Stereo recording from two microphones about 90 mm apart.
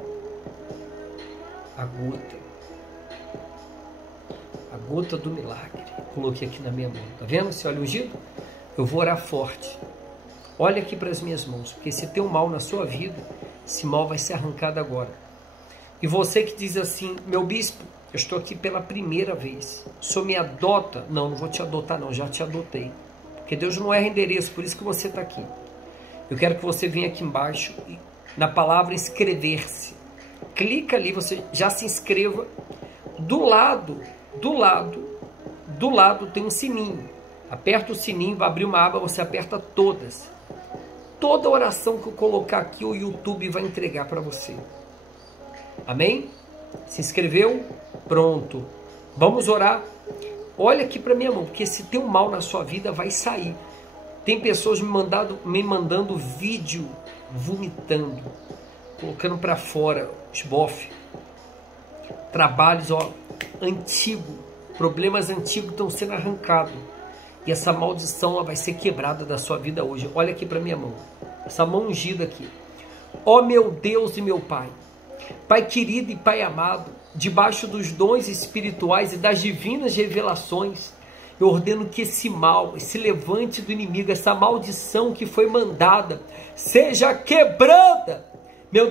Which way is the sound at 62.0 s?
25° left (ahead or behind).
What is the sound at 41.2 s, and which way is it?
Speech, 25° left (ahead or behind).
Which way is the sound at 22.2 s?
30° left (ahead or behind).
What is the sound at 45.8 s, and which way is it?
Speech, 25° left (ahead or behind).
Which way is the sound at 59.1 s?
25° left (ahead or behind).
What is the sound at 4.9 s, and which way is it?
Speech, 25° left (ahead or behind).